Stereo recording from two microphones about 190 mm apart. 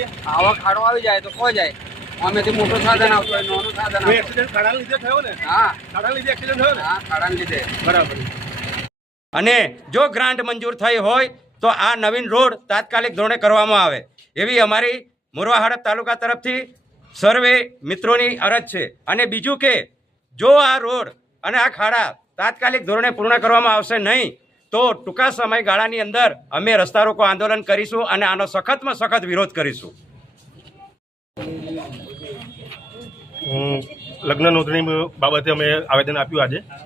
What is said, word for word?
આવા ખાડો આવી જાય તો કોઈ જાય અમેથી મોટો સાધન આવતો હોય નાનું સાધન એક્સિડન્ટ ખાડા લીધે થયો ને હા ખાડા લીધે એક્સિડન્ટ થયો ને હા ખાડા લીધે બરાબર અને જો ગ્રાન્ટ મંજૂર થઈ હોય તો આ નવીન રોડ તાત્કાલિક ધોરણે કરવામાં આવે એવી અમારી મોરવા હડપ તાલુકા તરફથી સર્વે મિત્રોની અરજ છે અને બીજું કે જો આ રોડ અને આ ખાડા તાત્કાલિક ધોરણે પૂર્ણ કરવામાં આવશે નહીં તો ટૂંકા સમયગાળાની અંદર અમે રસ્તા રોકો આંદોલન કરીશું અને આનો સખતમાં સખત વિરોધ કરીશું. લગ્ન નોંધણી બાબતે અમે આવેદન આપ્યું આજે.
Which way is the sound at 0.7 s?
25° left (ahead or behind).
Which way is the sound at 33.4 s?
10° left (ahead or behind).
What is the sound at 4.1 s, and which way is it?
Speech, 55° right (ahead or behind).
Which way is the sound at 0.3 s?
15° left (ahead or behind).